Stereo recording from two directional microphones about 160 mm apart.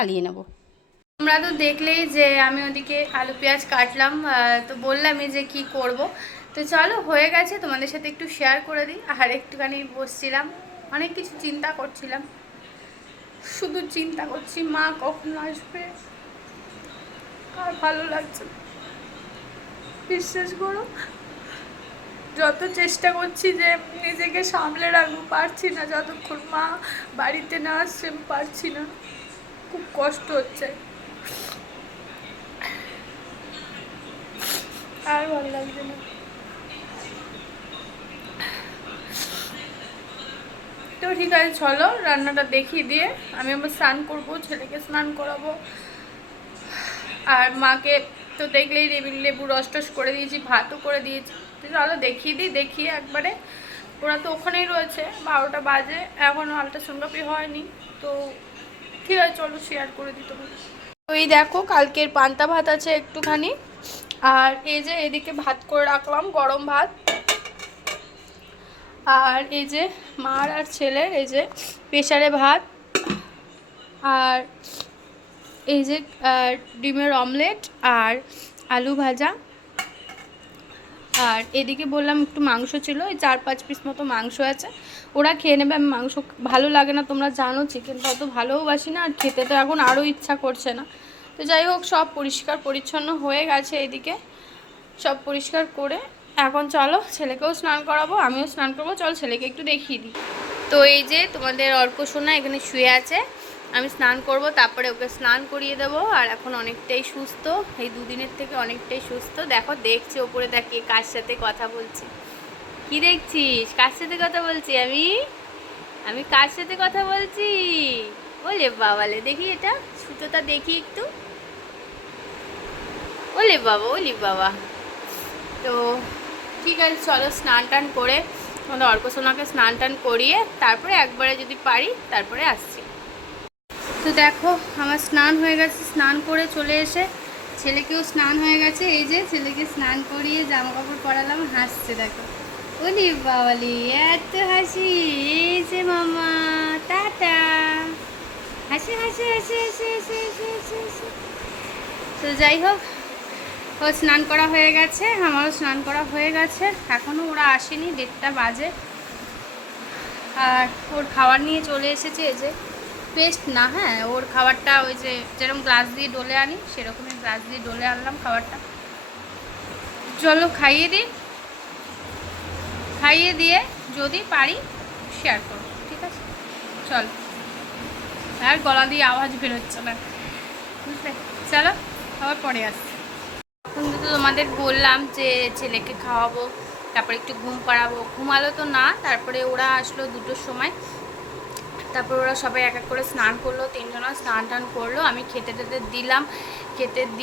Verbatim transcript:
চালিয়ে নেব। তোমরা তো দেখলেই যে আমি ওদিকে আলু পেঁয়াজ কাটলাম, তো বললামই যে কি করব। তো চলো হয়ে গেছে, তোমাদের সাথে একটু শেয়ার করে দিই। আর একটুখানি বসছিলাম, অনেক কিছু চিন্তা করছিলাম, শুধু চিন্তা করছি মা কখন আসবে, আর ভালো লাগছে। বিশ্বাস করো, যত চেষ্টা করছি যে নিজেকে সামলে রাখবো, পারছি না। যতক্ষণ মা বাড়িতে না আসছে পারছি না, খুব কষ্ট হচ্ছে। আর ভালো লাগছে না। তো ঠিক আছে, চলো রান্নাটা দেখিয়ে দিয়ে আমি আবার স্নান করবো, ছেলেকে স্নান করাবো। আর মাকে তো দেখলেই লেবু রস টস করে দিয়েছি, ভাতও করে দিয়েছি। চলো দেখিয়ে দিই, দেখিয়ে একবারে। ওরা তো ওখানেই রয়েছে, বারোটা বাজে, এখনও আল্ট্রাসোনোগ্রাফি হয়নি। তো ঠিক আছে, চলো শেয়ার করে দিই তোমাকে। তো এই দেখো, কালকের পান্তা ভাত আছে একটুখানি, আর এই যে এদিকে ভাত করে রাখলাম, গরম ভাত। আর এই যে মার আর ছেলের এই যে প্রেসারে ভাত, আর এই যে ডিমের অমলেট আর আলু ভাজা। আর এদিকে বললাম একটু মাংস ছিল, এই চার পাঁচ পিস মতো মাংস আছে, ওরা খেয়ে নেবে। আমি মাংস ভালো লাগে না, তোমরা জানো, চিকেনটা অত ভালোবাসি না, আর খেতে তো এখন আরও ইচ্ছা করছে না। তো যাই হোক, সব পরিষ্কার পরিচ্ছন্ন হয়ে গেছে, এদিকে সব পরিষ্কার করে এখন চলো ছেলেকেও স্নান করাবো, আমিও স্নান করবো। চলো ছেলেকে একটু দেখিয়ে দিই। তো এই যে তোমাদের অর্ক সোনা এখানে শুয়ে আছে, আমি স্নান করব, তারপরে ওকে স্নান করিয়ে দেবো। আর এখন অনেকটাই সুস্থ, এই দুদিনের থেকে অনেকটাই সুস্থ। দেখো দেখছি ওপরে তাকিয়ে কার সাথে কথা বলছি। কি দেখছিস? কার সাথে কথা বলছি আমি? আমি কার সাথে কথা বলছি? ওলে বাবালে, দেখি এটা সুতোটা দেখি একটু। ওলে বাবা, ওলি বাবা। তো ঠিক আছে, চলো স্নান টান করে আমাদের অর্ক সোনাকে স্নান টান করিয়ে তারপরে একবারে যদি পারি তারপরে আসছি। তো দেখো আমার স্নান হয়ে গেছে, স্নান করে চলে এসে ছেলেকেও স্নান হয়ে গেছে। এই যে ছেলেকে স্নান করিয়ে জামা কাপড় পরালাম, হাসছে দেখো। ওলি বাবালি, এত হাসি। এই যে মামা, টাটা। হাসি হাসি হাসি হাসি হাসি হাসি হাসি হাসি। তো যাই হোক, ও স্নান করা হয়ে গেছে, আমারও স্নান করা হয়ে গেছে। এখনও ওরা আসেনি, দেড়টা বাজে। আর ওর খাবার নিয়ে চলে এসেছে, এই যে পেস্ট না, হ্যাঁ ওর খাবারটা ওই যে যেরকম গ্লাস দিয়ে ডলে আনি সেরকমই গ্লাস দিয়ে ডলে আনলাম খাবারটা। চলো খাইয়ে দিই, খাইয়ে দিয়ে যদি পারি শেয়ার করবো, ঠিক আছে? চল, আর গলা দিয়ে আওয়াজ বেরোচ্ছে না, বুঝলে? চলো আবার পরে আসছি। এখন তো তোমাদের বললাম যে ছেলেকে খাওয়াবো, তারপরে একটু ঘুম পাড়াবো। ঘুমালো তো না, তারপরে ওরা আসলো দুটোর সময়, তারপর ওরা সবাই এক এক করে স্নান করলো, তিনজনা স্নান টান করলো। আমি খেতে টেতে দিলাম, খেতে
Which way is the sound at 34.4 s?
10° right (ahead or behind).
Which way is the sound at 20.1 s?
20° right (ahead or behind).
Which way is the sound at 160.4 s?
5° right (ahead or behind).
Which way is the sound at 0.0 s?
50° left (ahead or behind).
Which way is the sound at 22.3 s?
15° right (ahead or behind).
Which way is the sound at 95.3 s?
15° right (ahead or behind).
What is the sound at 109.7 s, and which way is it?
Speech, 15° left (ahead or behind).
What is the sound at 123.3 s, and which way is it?
Speech, 5° left (ahead or behind).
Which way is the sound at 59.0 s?
15° right (ahead or behind).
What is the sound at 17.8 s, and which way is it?
A woman's voice, 15° right (ahead or behind).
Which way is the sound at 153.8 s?
5° left (ahead or behind).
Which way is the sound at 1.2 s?
5° right (ahead or behind).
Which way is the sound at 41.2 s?
15° right (ahead or behind).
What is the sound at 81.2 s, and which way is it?
A woman's voice, 5° right (ahead or behind).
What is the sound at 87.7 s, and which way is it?
A woman's voice, 10° right (ahead or behind).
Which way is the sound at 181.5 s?
5° right (ahead or behind).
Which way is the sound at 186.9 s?
Centre (ahead or behind).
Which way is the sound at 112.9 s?
10° left (ahead or behind).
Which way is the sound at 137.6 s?
20° left (ahead or behind).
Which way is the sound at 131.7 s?
10° left (ahead or behind).